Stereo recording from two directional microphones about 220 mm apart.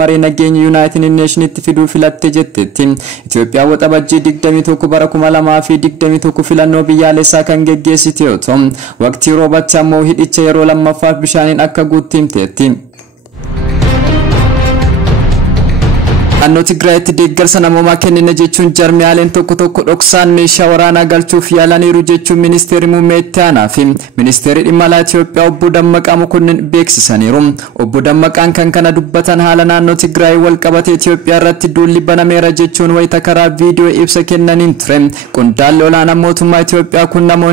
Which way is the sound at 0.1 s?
35° right (ahead or behind).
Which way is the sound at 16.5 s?
40° right (ahead or behind).